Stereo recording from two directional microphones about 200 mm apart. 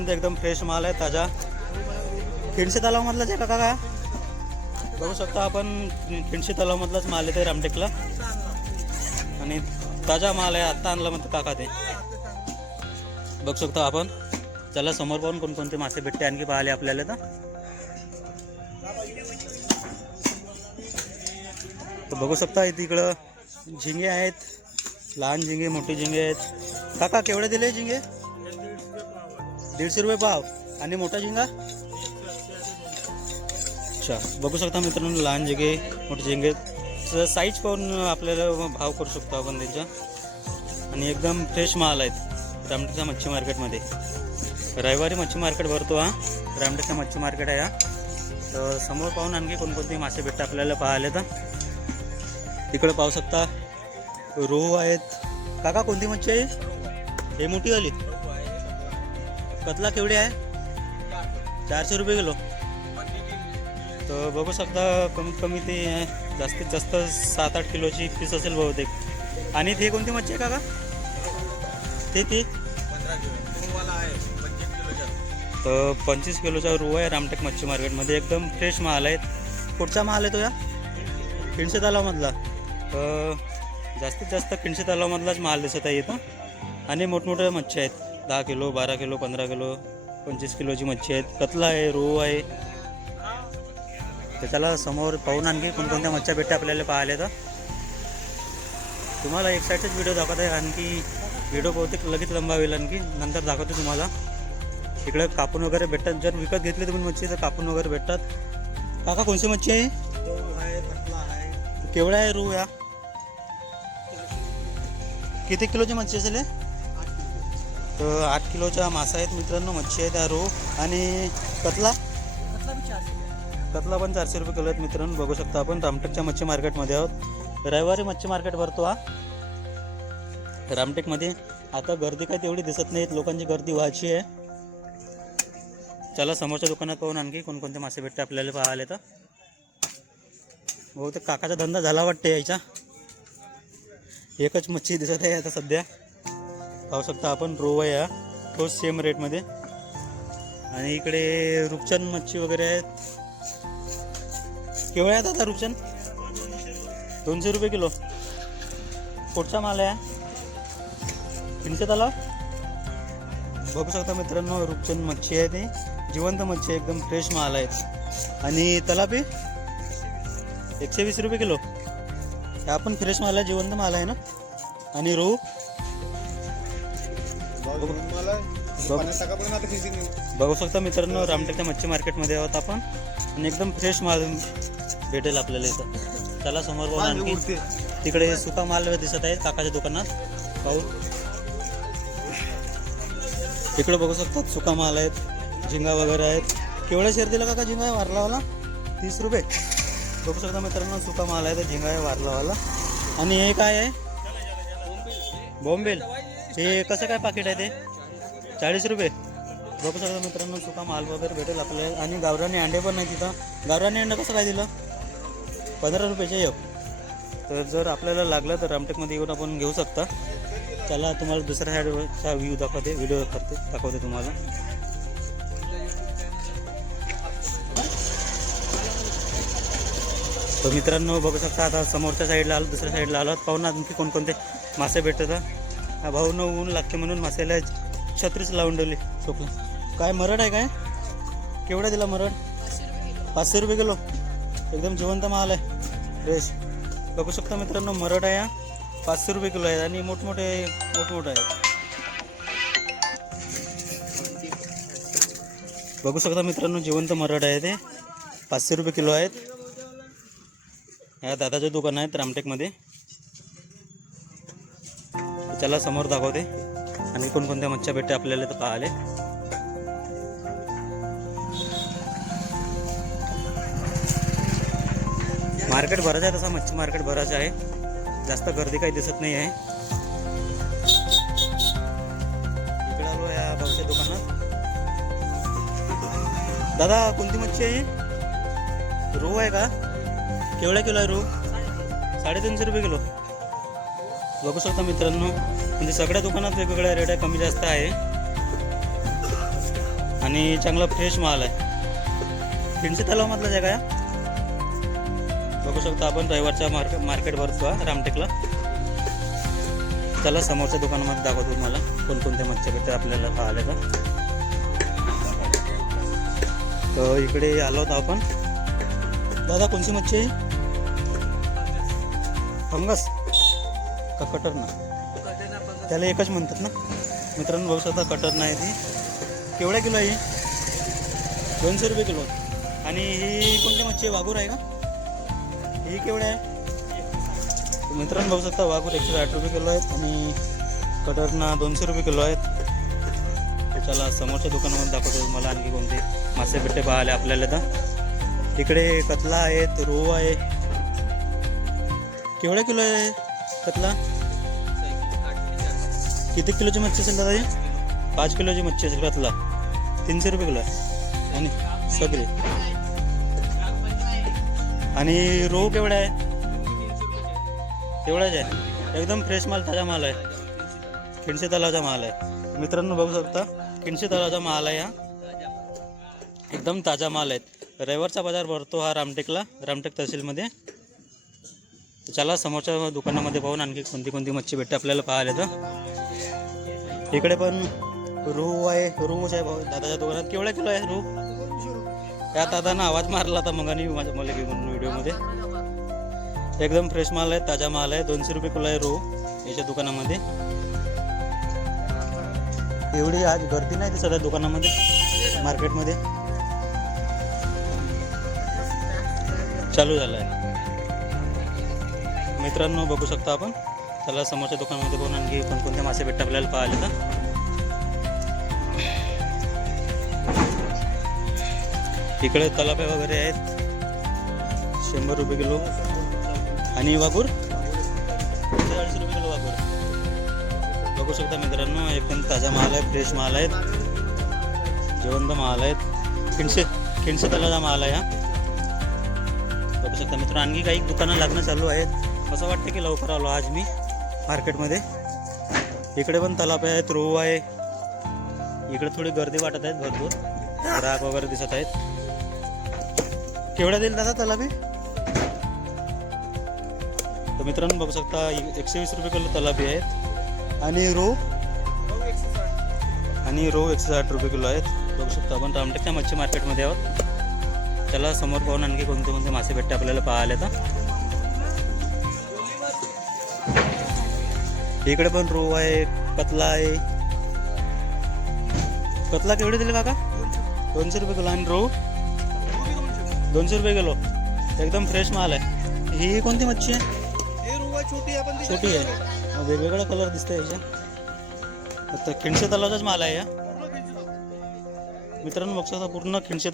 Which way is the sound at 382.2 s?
Centre (ahead or behind).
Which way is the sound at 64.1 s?
Centre (ahead or behind).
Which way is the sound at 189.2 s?
30° right (ahead or behind).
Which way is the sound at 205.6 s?
5° right (ahead or behind).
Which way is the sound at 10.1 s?
5° right (ahead or behind).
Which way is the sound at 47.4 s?
10° right (ahead or behind).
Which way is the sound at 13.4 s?
Centre (ahead or behind).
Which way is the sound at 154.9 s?
35° right (ahead or behind).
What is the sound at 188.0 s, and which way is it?
Speech, 15° right (ahead or behind).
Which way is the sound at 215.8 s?
20° right (ahead or behind).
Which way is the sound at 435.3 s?
5° right (ahead or behind).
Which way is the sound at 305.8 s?
Centre (ahead or behind).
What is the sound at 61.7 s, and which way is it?
Speech, 25° right (ahead or behind).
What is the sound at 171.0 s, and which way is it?
Speech, 5° right (ahead or behind).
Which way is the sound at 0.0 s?
5° right (ahead or behind).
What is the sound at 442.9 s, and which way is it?
Speech, 10° right (ahead or behind).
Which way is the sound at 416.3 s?
Centre (ahead or behind).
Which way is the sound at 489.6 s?
30° right (ahead or behind).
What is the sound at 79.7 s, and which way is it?
Speech, 20° right (ahead or behind).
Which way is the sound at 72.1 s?
30° right (ahead or behind).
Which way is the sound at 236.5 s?
10° right (ahead or behind).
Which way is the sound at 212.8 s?
20° right (ahead or behind).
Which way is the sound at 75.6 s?
5° right (ahead or behind).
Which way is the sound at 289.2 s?
15° right (ahead or behind).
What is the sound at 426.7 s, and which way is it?
Speech, 20° right (ahead or behind).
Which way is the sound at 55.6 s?
15° right (ahead or behind).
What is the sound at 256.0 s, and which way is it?
Speech, 10° right (ahead or behind).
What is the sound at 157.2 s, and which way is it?
Speech, centre (ahead or behind).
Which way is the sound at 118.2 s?
Centre (ahead or behind).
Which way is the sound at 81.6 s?
20° right (ahead or behind).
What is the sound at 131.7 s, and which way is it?
A man's voice, 25° right (ahead or behind).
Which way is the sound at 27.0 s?
15° right (ahead or behind).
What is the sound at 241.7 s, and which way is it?
Speech, 15° right (ahead or behind).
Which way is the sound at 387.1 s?
10° right (ahead or behind).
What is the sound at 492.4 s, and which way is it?
Speech, centre (ahead or behind).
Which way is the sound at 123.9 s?
10° right (ahead or behind).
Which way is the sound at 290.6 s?
30° right (ahead or behind).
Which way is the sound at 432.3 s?
15° right (ahead or behind).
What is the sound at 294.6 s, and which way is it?
Speech, centre (ahead or behind).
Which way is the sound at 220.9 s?
30° right (ahead or behind).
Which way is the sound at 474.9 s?
15° right (ahead or behind).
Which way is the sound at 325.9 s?
10° right (ahead or behind).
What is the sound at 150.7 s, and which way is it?
Music, 10° right (ahead or behind).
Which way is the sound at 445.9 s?
20° right (ahead or behind).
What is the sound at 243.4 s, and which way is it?
Speech, 25° right (ahead or behind).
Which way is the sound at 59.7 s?
25° right (ahead or behind).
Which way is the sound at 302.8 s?
10° right (ahead or behind).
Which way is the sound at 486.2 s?
30° right (ahead or behind).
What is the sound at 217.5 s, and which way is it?
Speech, 15° right (ahead or behind).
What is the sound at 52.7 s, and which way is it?
Speech, 15° right (ahead or behind).